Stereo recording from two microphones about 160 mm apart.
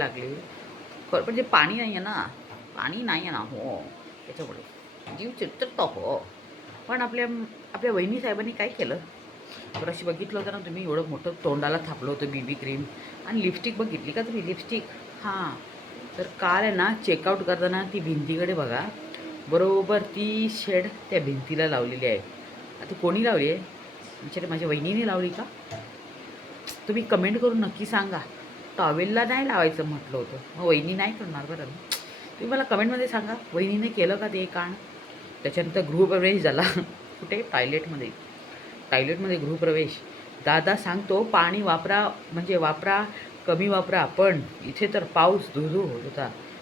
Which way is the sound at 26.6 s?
20° right (ahead or behind).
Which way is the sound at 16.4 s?
20° right (ahead or behind).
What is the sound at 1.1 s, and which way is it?
Speech, 20° right (ahead or behind).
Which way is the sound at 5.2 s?
20° right (ahead or behind).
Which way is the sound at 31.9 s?
30° right (ahead or behind).